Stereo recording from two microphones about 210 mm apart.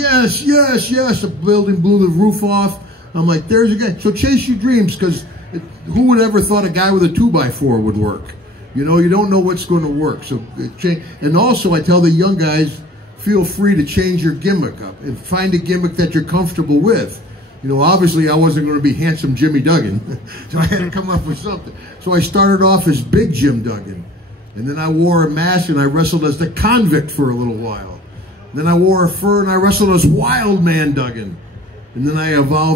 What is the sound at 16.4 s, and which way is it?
A man's voice, 45° right (ahead or behind).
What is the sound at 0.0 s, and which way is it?
A man's voice, 50° right (ahead or behind).